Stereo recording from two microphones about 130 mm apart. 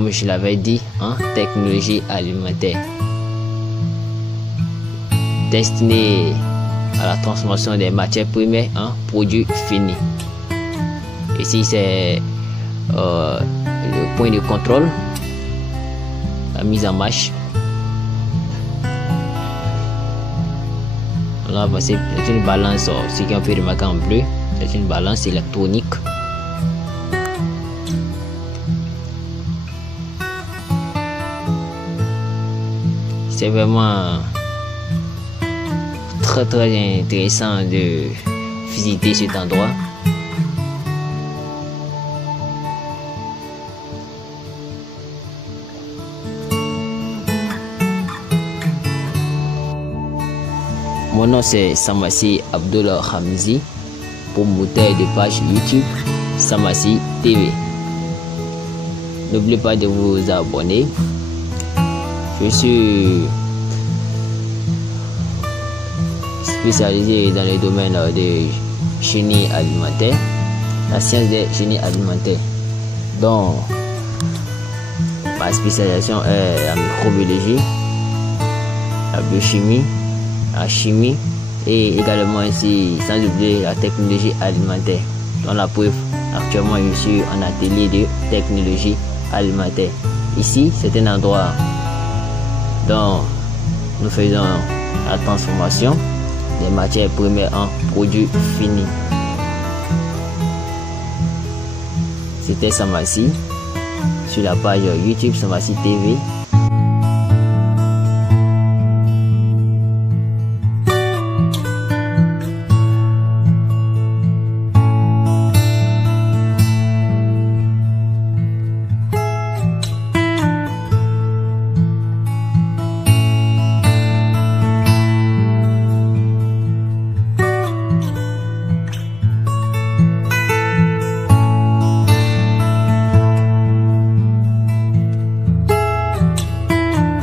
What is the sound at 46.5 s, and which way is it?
Music, centre (ahead or behind).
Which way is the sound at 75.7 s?
20° left (ahead or behind).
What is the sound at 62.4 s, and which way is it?
Speech, 20° left (ahead or behind).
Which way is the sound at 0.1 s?
5° left (ahead or behind).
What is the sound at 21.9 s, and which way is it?
Speech, centre (ahead or behind).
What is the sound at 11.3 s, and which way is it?
Speech, 5° right (ahead or behind).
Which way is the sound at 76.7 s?
Centre (ahead or behind).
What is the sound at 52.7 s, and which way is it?
Speech, 35° left (ahead or behind).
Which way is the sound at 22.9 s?
5° left (ahead or behind).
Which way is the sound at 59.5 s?
35° left (ahead or behind).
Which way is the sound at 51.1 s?
70° left (ahead or behind).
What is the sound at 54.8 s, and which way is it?
Speech, 35° left (ahead or behind).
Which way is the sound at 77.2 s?
15° left (ahead or behind).